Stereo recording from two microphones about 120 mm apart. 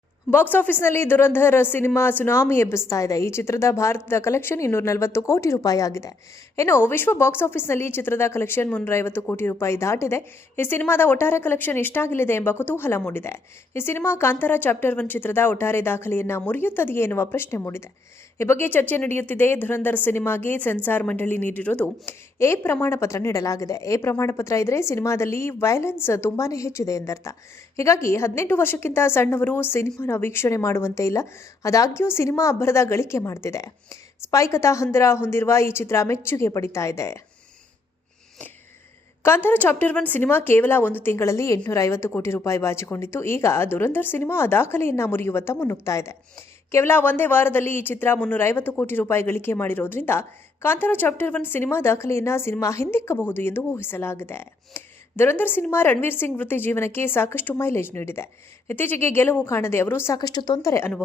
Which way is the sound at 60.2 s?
35° left (ahead or behind).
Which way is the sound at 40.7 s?
15° left (ahead or behind).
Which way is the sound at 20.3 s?
15° left (ahead or behind).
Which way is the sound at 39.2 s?
20° left (ahead or behind).